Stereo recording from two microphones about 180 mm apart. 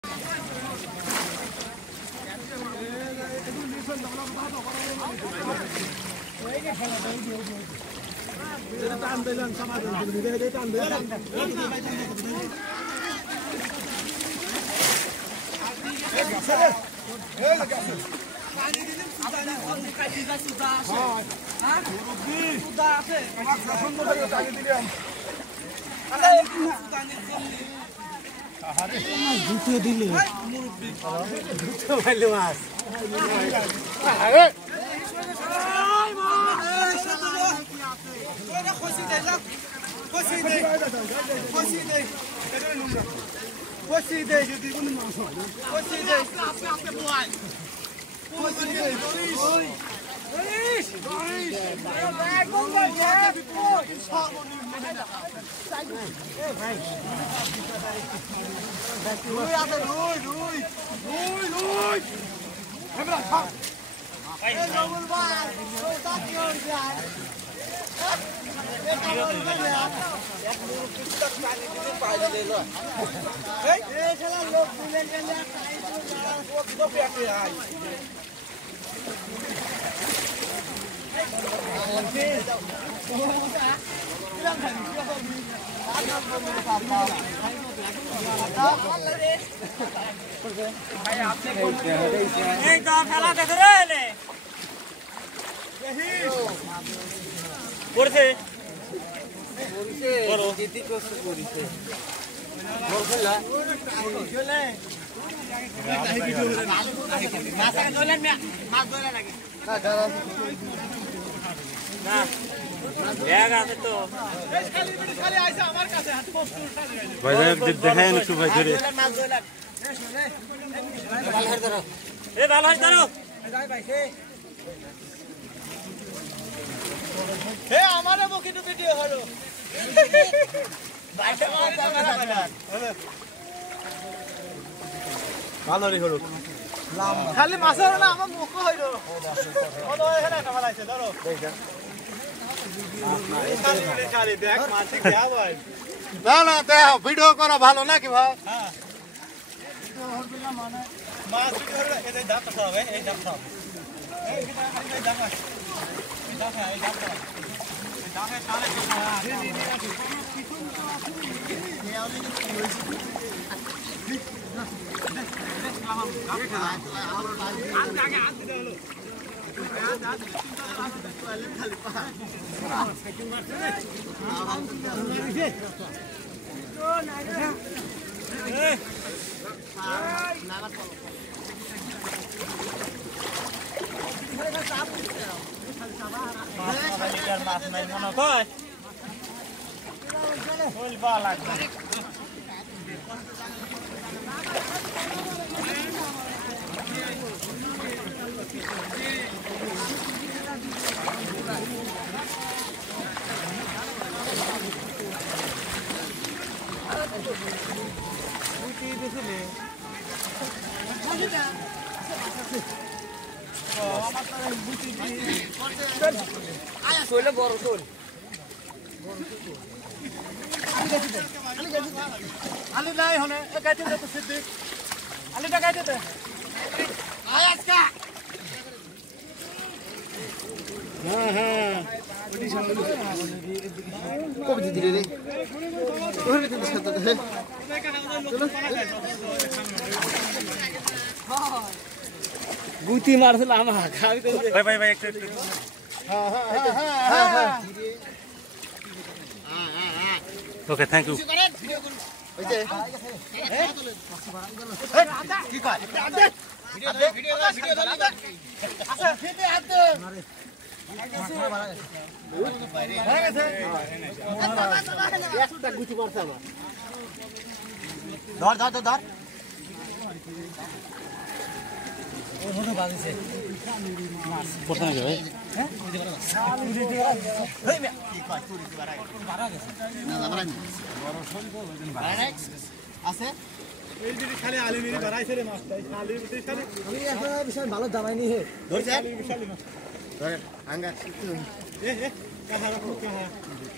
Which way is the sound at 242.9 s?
55° right (ahead or behind).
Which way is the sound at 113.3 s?
30° right (ahead or behind).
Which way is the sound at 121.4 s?
50° right (ahead or behind).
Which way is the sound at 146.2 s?
Centre (ahead or behind).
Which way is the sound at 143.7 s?
70° right (ahead or behind).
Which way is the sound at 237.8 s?
65° left (ahead or behind).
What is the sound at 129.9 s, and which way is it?
Speech, 60° left (ahead or behind).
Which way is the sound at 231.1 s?
50° left (ahead or behind).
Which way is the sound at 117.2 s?
15° left (ahead or behind).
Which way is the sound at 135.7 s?
20° left (ahead or behind).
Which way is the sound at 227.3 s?
30° left (ahead or behind).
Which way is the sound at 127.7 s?
40° left (ahead or behind).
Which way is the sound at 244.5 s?
10° left (ahead or behind).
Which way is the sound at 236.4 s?
60° left (ahead or behind).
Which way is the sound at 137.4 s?
10° left (ahead or behind).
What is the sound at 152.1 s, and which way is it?
Speech, 50° right (ahead or behind).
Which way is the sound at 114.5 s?
60° left (ahead or behind).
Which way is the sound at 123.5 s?
55° left (ahead or behind).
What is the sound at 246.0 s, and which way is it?
Speech, 30° left (ahead or behind).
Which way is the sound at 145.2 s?
50° right (ahead or behind).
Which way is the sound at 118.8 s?
55° left (ahead or behind).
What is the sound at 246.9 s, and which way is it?
Speech, 10° left (ahead or behind).